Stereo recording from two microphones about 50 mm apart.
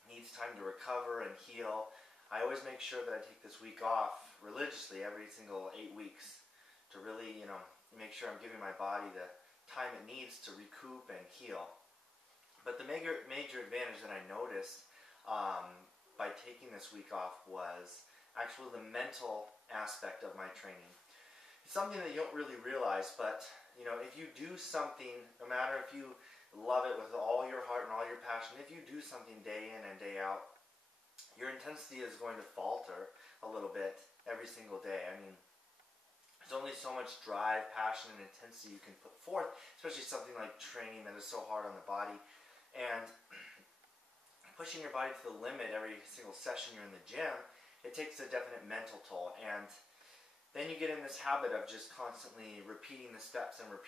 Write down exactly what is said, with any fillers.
needs time to recover and heal. I always make sure that I take this week off religiously every single eight weeks to really, you know, make sure I'm giving my body the time it needs to recoup and heal. But the major, major advantage that I noticed um, by taking this week off was actually the mental aspect of my training. It's something that you don't really realize, but you know, if you do something, no matter if you love it with all your heart and all your passion, if you do something day in and day out, your intensity is going to falter a little bit every single day. I mean, there's only so much drive, passion, and intensity you can put forth, especially something like training that is so hard on the body. And pushing your body to the limit every single session you're in the gym, it takes a definite mental toll. And then you get in this habit of just constantly repeating the steps and repeating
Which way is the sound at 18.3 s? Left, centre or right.
Centre.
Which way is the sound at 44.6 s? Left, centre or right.
Centre.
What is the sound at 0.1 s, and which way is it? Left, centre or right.
Speech, centre.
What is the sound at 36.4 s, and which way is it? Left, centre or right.
Speech, centre.